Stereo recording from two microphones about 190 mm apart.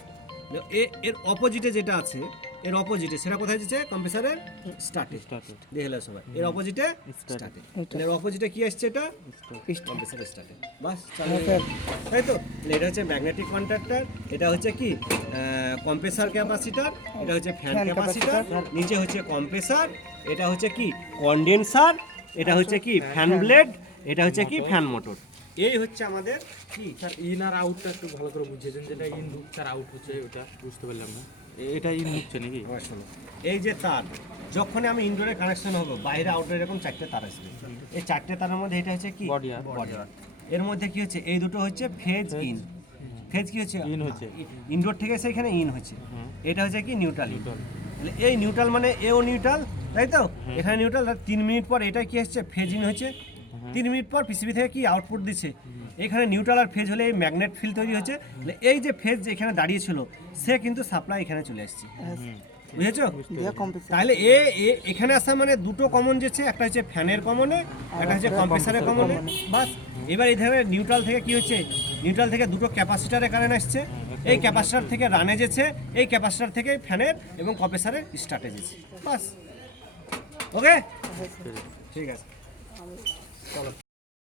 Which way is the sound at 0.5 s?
65° left (ahead or behind).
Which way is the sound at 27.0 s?
55° left (ahead or behind).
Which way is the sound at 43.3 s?
55° left (ahead or behind).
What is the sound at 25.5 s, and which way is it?
Speech, 65° left (ahead or behind).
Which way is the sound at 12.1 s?
55° left (ahead or behind).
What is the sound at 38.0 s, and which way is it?
A man's voice, 45° left (ahead or behind).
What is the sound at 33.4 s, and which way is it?
A man's voice, 60° left (ahead or behind).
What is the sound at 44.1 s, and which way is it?
A man's voice, 50° left (ahead or behind).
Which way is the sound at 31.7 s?
40° left (ahead or behind).